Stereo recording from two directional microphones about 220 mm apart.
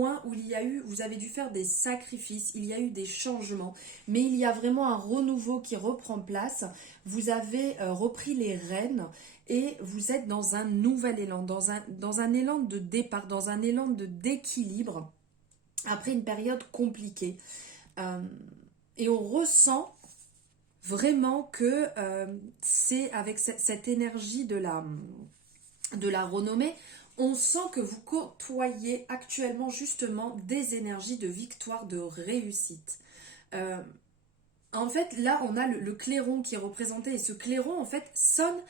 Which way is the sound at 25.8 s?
50° right (ahead or behind).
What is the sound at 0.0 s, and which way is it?
A woman's voice, 45° right (ahead or behind).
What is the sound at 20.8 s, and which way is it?
A woman's voice, 45° right (ahead or behind).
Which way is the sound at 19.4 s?
40° right (ahead or behind).